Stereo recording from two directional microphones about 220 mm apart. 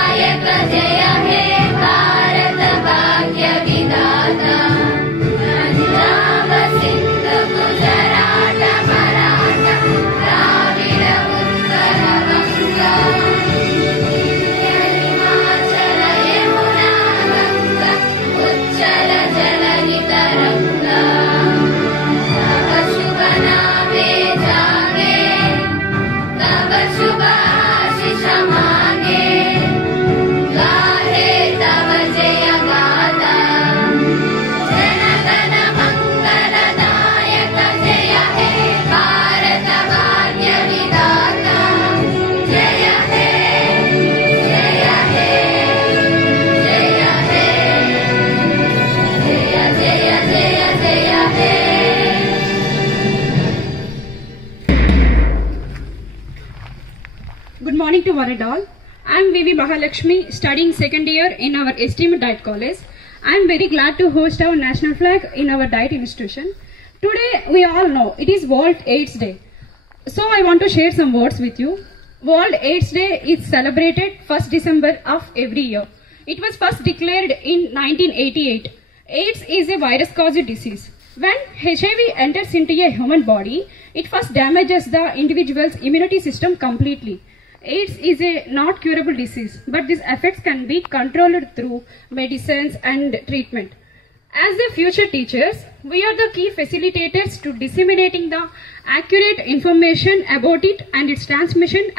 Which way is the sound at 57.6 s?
15° right (ahead or behind).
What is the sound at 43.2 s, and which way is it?
Music, 20° right (ahead or behind).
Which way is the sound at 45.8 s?
35° right (ahead or behind).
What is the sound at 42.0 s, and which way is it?
Music, 35° right (ahead or behind).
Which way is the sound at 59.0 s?
40° left (ahead or behind).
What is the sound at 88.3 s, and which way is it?
A woman's voice, 40° left (ahead or behind).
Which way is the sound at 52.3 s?
35° right (ahead or behind).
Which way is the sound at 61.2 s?
45° left (ahead or behind).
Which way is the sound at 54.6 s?
50° left (ahead or behind).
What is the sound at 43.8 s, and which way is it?
Music, 40° right (ahead or behind).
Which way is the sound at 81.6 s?
35° left (ahead or behind).